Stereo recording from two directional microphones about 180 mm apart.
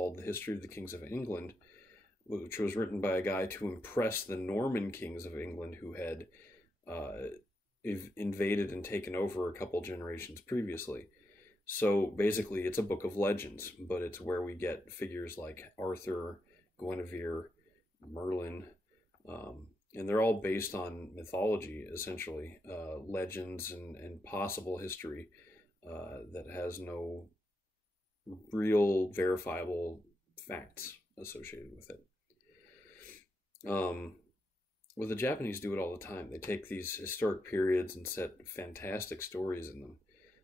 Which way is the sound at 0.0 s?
15° left (ahead or behind).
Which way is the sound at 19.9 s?
10° left (ahead or behind).